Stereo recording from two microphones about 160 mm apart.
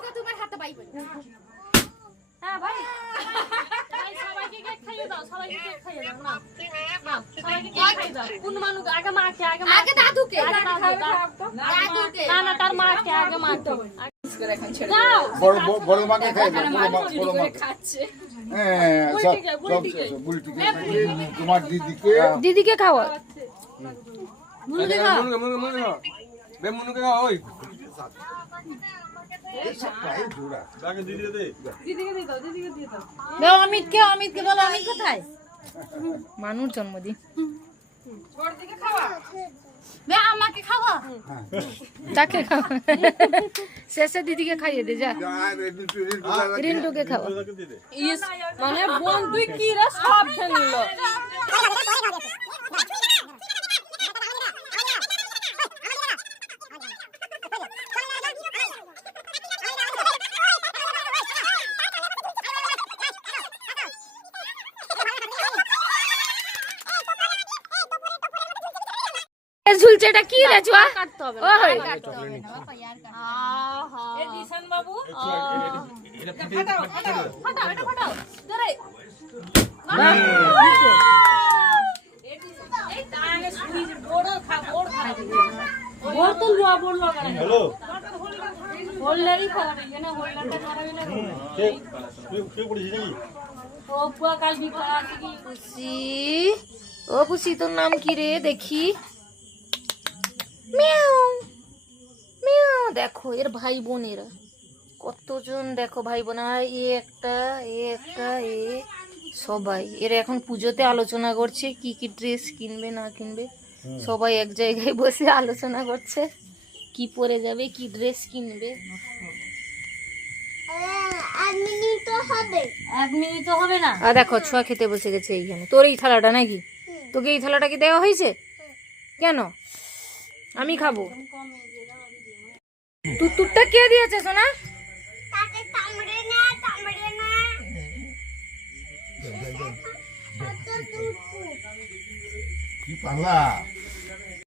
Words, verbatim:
তোমার হাতে পাইবেন হ্যাঁ ভাই ভাই সবাইকে কেক খাইয়ে দাও সবাইকে কেক খাইয়ে দাও না না সবাইকে কেক খাইয়ে দাও কোন মানুষ আগে মাকে আগে আগে দাদুকে দাদুকে না না তার মাকে আগে মাকে করে এখন ছেড়ে দাও বড় বড় মাকে খাইয়ে দাও বড় মা খাচ্ছে হ্যাঁ সব সব বুলটিকে তোমার দিদিকে দিদিকে খাওয়া মুনুকে খাও মুনুকে মুনুকে খাও বে মুনুকে খাও ওই এই সব ভাই জোড়া আগে দিদিকে দে দিদিকে দিয়ে দাও দিদিকে দিয়ে দাও দাও অমিতকে অমিতকে বলো অমিত কোথায় মানুর জন্মদিন ছোট দিকে খাওয়া বে আমাকে খাওয়া তাকে খাওয়া শেষে দিদিকে খাইয়ে দে যা রিন্টুকে খাওয়া ইস মানে বন্ধু কি রে সব খেয়ে নিল ঝুলছে এটা কি রে চুয়া কাটতে হবে ওই কাটতে হবে আহা এ দিশান বাবু এটা ফাটাও ফাটাও ফাটাও এটা ফাটাও ধরে এ দিশান এই টাঙে সুই বড় খা বড় খা বড় তো লুয়া বড় লাগা হ্যালো হোল্ডারই খারাপ হয়ে না হোল্ডারটা খারাপ হয়ে না ঠিক তুই পড়ছিস নাকি ও পুয়া কাল বিকাল আছে কি খুশি ও খুশি তোর নাম কি রে দেখি মিয়াও মিয়াও দেখো এর ভাই বোনেরা কতজন দেখো ভাই বোন এ একটা এ একটা এ সবাই এর এখন পুজোতে আলোচনা করছে কি কি ড্রেস কিনবে না কিনবে সবাই এক জায়গায় বসে আলোচনা করছে কি পরে যাবে কি ড্রেস কিনবে এক মিনিটও হবে এক মিনিটও হবে না আর দেখো ছোয়া খেতে বসে গেছে এইখানে তোর এই থালাটা নাকি তোকে এই থালাটা কি দেওয়া হয়েছে কেন আমি খাবো তুতুরটা কে দিয়েছে সোনা তাতে কামড়ে না কামড়ে না কি পালা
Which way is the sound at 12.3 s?
5° left (ahead or behind).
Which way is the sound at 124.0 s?
10° right (ahead or behind).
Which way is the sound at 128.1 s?
15° left (ahead or behind).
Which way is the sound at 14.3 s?
25° right (ahead or behind).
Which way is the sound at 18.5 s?
35° left (ahead or behind).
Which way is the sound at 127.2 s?
Centre (ahead or behind).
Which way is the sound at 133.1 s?
15° left (ahead or behind).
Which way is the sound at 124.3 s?
Centre (ahead or behind).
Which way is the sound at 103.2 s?
20° right (ahead or behind).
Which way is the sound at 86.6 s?
25° left (ahead or behind).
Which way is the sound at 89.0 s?
20° left (ahead or behind).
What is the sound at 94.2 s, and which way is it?
Speech, 20° left (ahead or behind).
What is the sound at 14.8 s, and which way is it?
A woman's voice, 30° left (ahead or behind).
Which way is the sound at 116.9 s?
30° right (ahead or behind).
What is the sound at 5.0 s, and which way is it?
A woman's voice, 5° right (ahead or behind).